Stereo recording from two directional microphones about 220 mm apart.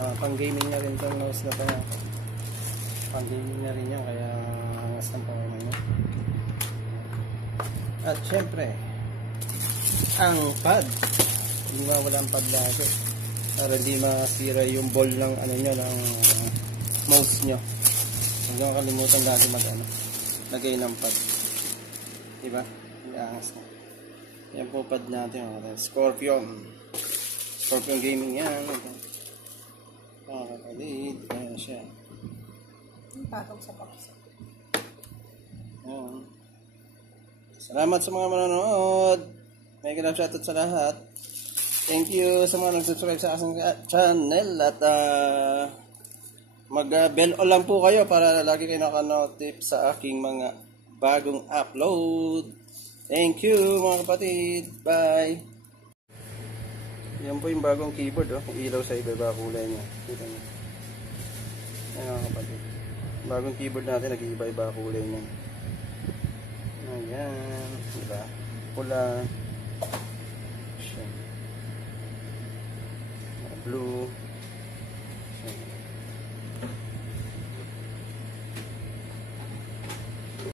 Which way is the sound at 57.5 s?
Centre (ahead or behind).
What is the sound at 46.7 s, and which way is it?
A man's voice, 40° right (ahead or behind).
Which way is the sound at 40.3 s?
30° right (ahead or behind).